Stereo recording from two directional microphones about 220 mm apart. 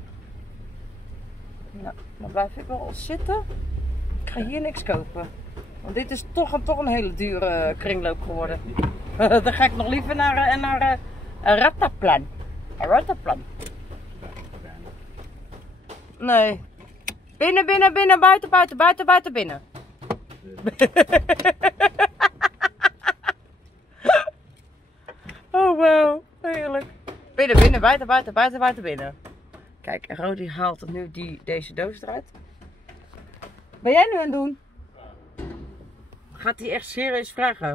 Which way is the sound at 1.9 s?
10° left (ahead or behind).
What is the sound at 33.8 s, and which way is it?
Speech, 10° left (ahead or behind).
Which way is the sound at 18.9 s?
5° left (ahead or behind).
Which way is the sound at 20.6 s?
5° left (ahead or behind).